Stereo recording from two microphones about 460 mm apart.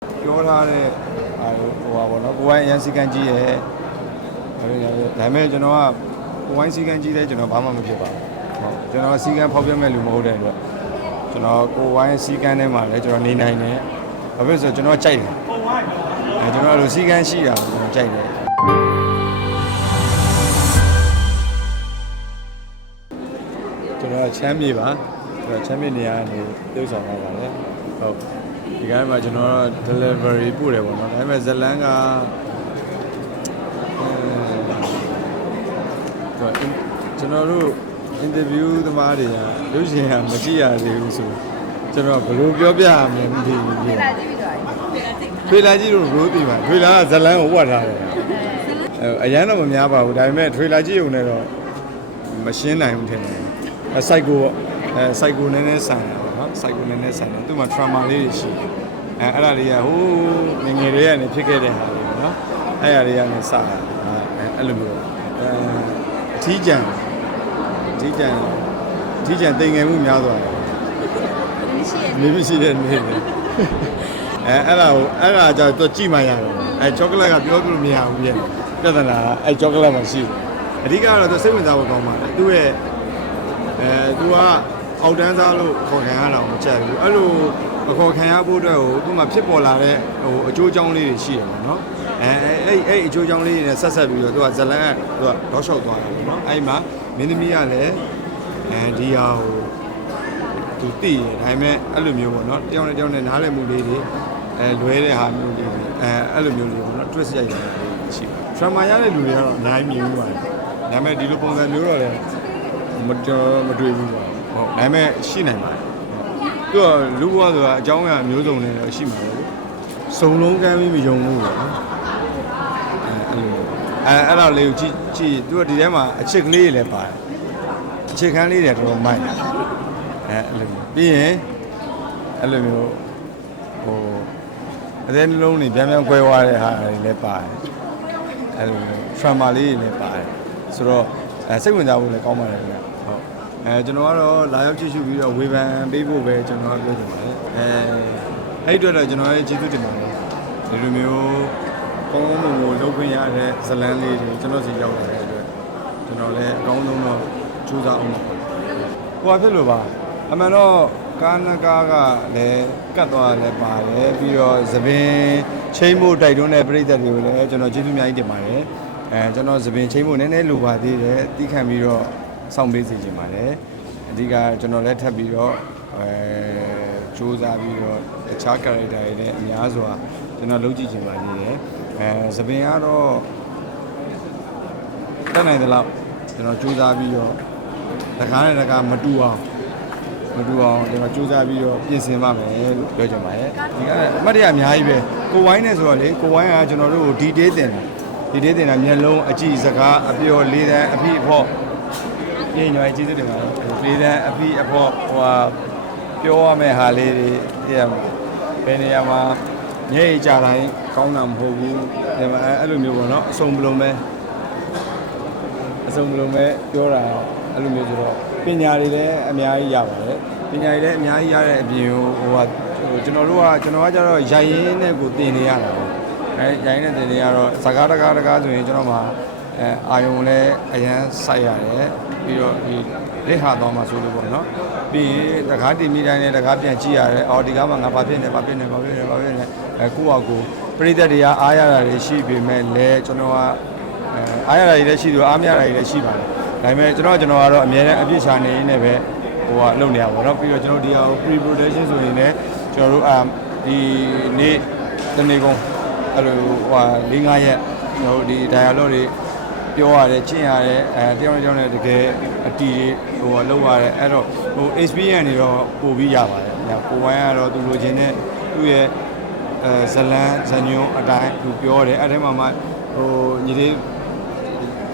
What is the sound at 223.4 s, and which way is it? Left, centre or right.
A man's voice, right.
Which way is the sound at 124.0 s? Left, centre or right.
Right.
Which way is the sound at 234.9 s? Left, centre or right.
Right.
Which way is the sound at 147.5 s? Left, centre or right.
Right.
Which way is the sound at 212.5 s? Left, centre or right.
Right.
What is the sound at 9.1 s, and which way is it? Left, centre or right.
Speech, right.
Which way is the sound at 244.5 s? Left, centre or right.
Right.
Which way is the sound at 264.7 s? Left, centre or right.
Right.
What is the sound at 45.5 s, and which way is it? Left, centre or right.
Speech, right.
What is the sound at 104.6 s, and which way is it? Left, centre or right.
A man's voice, right.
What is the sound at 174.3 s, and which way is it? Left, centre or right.
Speech, right.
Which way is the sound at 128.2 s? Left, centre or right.
Right.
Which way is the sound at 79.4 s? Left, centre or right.
Centre.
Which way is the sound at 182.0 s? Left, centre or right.
Right.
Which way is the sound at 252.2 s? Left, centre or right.
Right.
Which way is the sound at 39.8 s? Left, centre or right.
Right.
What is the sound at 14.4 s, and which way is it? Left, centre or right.
Speech, right.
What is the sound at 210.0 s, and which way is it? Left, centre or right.
Speech, right.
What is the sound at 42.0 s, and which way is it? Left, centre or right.
Speech, right.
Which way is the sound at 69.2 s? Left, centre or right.
Right.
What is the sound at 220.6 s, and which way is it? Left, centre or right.
A man's voice, right.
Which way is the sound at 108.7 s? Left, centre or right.
Right.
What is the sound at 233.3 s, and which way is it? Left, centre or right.
Speech, right.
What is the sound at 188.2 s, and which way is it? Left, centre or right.
A man's voice, right.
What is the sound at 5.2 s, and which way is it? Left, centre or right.
A man's voice, right.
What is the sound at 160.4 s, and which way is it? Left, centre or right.
Speech, right.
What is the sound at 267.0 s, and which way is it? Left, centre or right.
Speech, right.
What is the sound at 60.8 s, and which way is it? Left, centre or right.
Speech, right.